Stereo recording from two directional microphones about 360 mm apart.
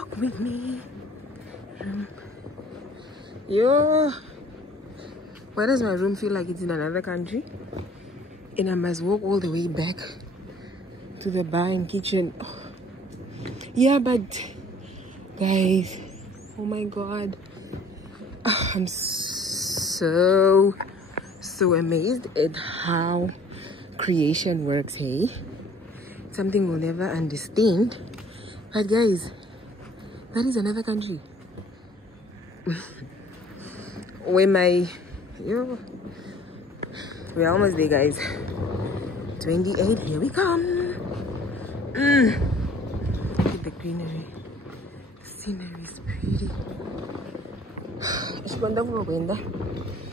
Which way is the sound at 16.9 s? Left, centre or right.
Centre.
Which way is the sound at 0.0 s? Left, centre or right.
Centre.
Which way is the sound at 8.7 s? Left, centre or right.
Centre.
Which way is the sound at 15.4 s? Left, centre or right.
Centre.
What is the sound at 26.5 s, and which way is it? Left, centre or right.
Speech, centre.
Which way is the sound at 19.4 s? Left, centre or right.
Centre.